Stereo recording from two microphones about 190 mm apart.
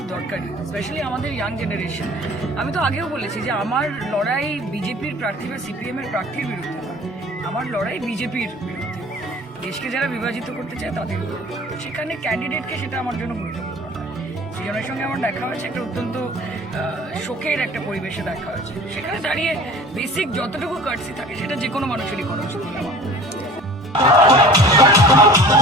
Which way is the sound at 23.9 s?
20° right (ahead or behind).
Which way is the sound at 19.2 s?
5° left (ahead or behind).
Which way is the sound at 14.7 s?
5° left (ahead or behind).